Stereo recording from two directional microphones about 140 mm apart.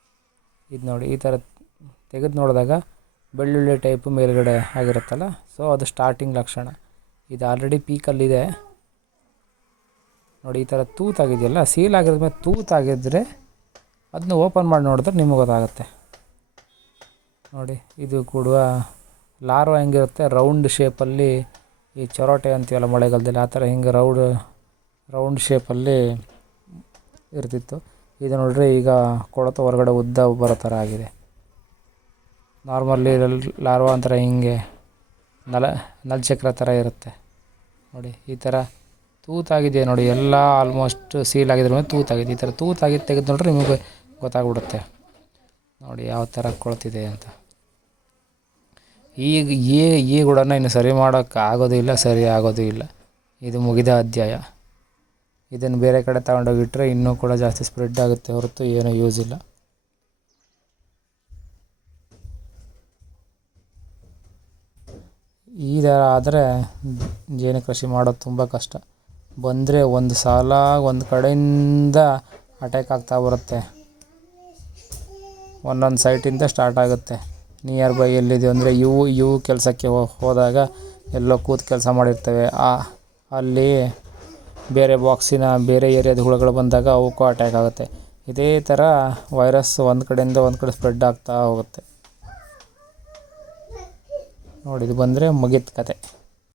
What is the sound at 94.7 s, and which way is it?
Speech, 35° right (ahead or behind).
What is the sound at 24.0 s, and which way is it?
Speech, 55° right (ahead or behind).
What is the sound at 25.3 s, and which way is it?
Speech, 25° right (ahead or behind).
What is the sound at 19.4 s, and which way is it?
Speech, 25° right (ahead or behind).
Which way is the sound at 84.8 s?
45° right (ahead or behind).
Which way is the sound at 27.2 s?
30° right (ahead or behind).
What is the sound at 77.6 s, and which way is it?
Speech, 30° right (ahead or behind).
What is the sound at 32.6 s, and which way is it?
Speech, 20° right (ahead or behind).